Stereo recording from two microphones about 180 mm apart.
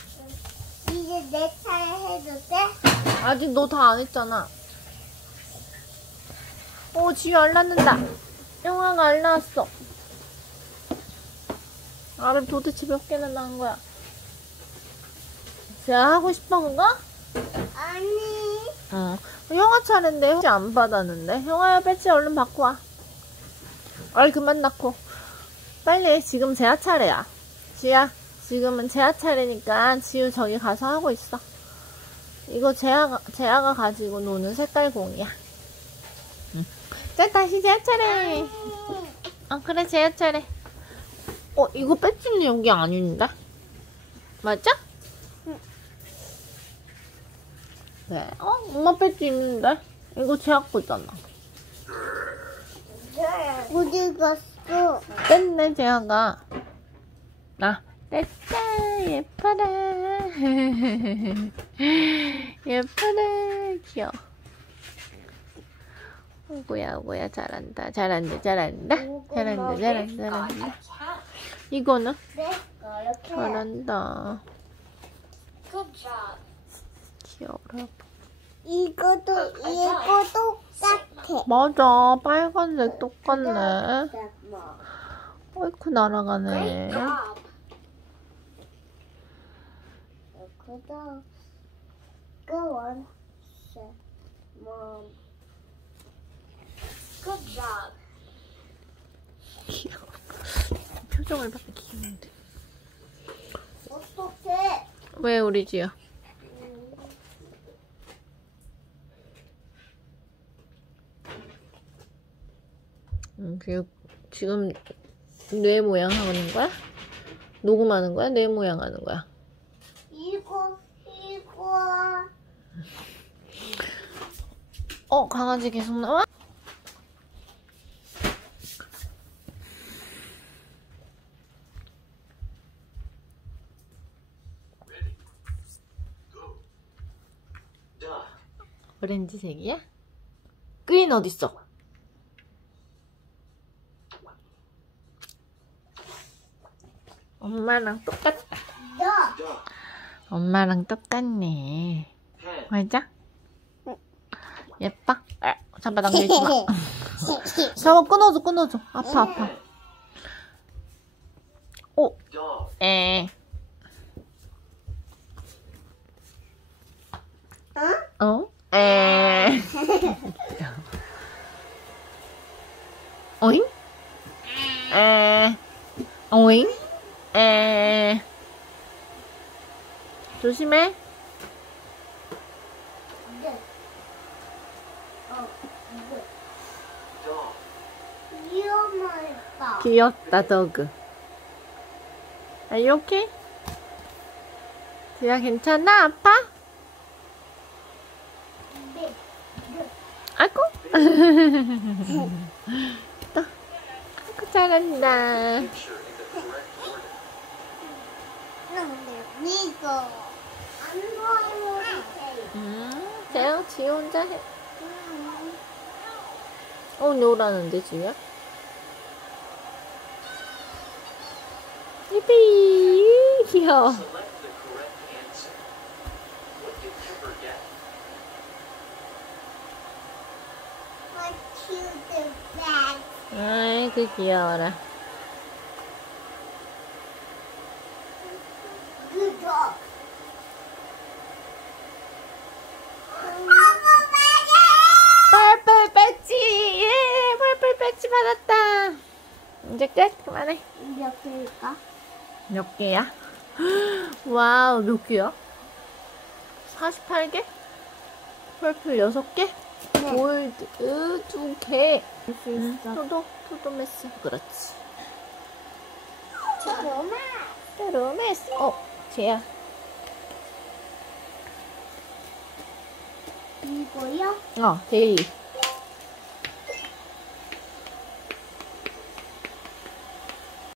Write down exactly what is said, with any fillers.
이제 내 차례 해도 돼? 아직 너 다 안 했잖아. 오, 지유 알 낳는다. 영아가 알 낳았어. 알을 도대체 몇 개나 낳은 거야? 자, 하고 싶은 거? 아니. 어. 형아 차례인데 혹시 안 받았는데? 형아야, 배지 얼른 받고 와. 알 그만 낳고. 빨리, 지금 재아 차례야. 지유야, 지금은 재아 차례니까 지유 저기 가서 하고 있어. 이거 재아가, 재아가 가지고 노는 색깔공이야. 응. 자, 다시 재아 차례. 어, 그래, 재아 차례. 어, 이거 배지는 여기 아닌데? 맞아? 응. 네. 어, 엄마 배지 있는데? 이거 재아 거잖아. 어디 갔어? 뺐네, 재아가. 나, 됐다, 예뻐라. 예뻐라, 귀여워. 오구야, 오구야, 잘한다, 잘한다, 잘한다. 잘한다, 잘한다, 잘한다. 이거는? 잘한다. 귀여워라. 이것도, 이거 똑같아. 맞아, 빨간색 똑같네. 어이쿠, 날아가네. Go on, Mom. Good job. 귀여워. 표정을 봐도 귀여운데. 어떡해? 왜 우리 지요? 음, 지금 뇌 모양 하는 거야? 녹음하는 거야? 뇌 모양 하는 거야? 이거, 이거. 어, 강아지 계속 나와? 오렌지색이야? 그린 어딨어? 엄마랑 똑같다. 엄마랑 똑같네. 맞아? 예뻐? 아, 잠깐 남겨있지 마. 잠깐 끊어줘, 끊어줘. 아파, 아파. 오, 에. 어? 어? 에. 오잉? 에. 오잉? 에. 조심해. 귀엽다, 더그. 아, 이렇게? 지야, 괜찮아? 아파? 아이고. 또. 아이고, 잘한다. 이거. 음, 재영, 지 혼자 해. 어, 노라는데, 지야? 이삐, 귀여워. 아이고, 귀여워라. 펄펄 배지! 예! 펄펄 배지 받았다. 이제 끝? 그만해. 몇 개일까? 몇 개야? 와우, 몇 개야? 사십팔 개? 펄플 여섯 개? 네. 골드 두 개. 응. 토도, 토도 메스. 그렇지. 토도 토도 메스. 어, 쟤야. 이거요? 어, 데일리.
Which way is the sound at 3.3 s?
20° left (ahead or behind).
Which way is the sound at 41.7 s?
25° left (ahead or behind).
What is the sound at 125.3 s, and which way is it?
A woman's voice, centre (ahead or behind).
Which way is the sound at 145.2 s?
20° left (ahead or behind).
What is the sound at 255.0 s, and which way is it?
Speech, 15° left (ahead or behind).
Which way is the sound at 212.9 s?
20° left (ahead or behind).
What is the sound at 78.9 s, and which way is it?
A child's voice, 30° left (ahead or behind).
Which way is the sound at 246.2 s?
10° left (ahead or behind).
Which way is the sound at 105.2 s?
5° left (ahead or behind).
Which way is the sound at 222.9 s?
25° left (ahead or behind).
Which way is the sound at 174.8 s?
20° left (ahead or behind).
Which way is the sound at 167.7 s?
35° left (ahead or behind).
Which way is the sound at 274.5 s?
20° left (ahead or behind).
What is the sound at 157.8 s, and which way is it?
Speech, 20° right (ahead or behind).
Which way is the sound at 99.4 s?
30° right (ahead or behind).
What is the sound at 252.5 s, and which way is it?
Speech, 15° left (ahead or behind).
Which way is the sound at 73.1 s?
10° left (ahead or behind).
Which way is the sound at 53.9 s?
25° left (ahead or behind).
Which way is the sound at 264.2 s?
20° left (ahead or behind).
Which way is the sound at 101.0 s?
70° right (ahead or behind).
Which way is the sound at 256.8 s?
10° left (ahead or behind).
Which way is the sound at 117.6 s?
20° left (ahead or behind).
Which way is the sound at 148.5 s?
35° left (ahead or behind).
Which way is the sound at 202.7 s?
25° left (ahead or behind).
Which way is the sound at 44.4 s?
Centre (ahead or behind).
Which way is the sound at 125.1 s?
25° left (ahead or behind).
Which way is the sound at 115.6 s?
20° left (ahead or behind).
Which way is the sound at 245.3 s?
20° left (ahead or behind).